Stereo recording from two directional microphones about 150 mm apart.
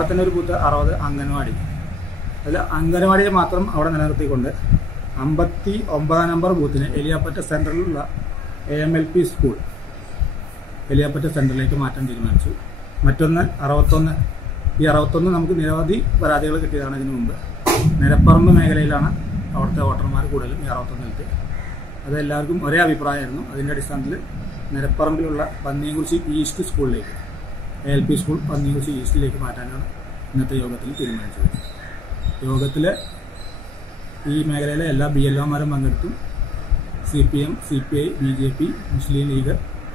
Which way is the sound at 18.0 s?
15° left (ahead or behind).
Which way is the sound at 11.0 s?
10° left (ahead or behind).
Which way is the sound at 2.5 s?
10° left (ahead or behind).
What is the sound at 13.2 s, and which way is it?
A man's voice, 20° left (ahead or behind).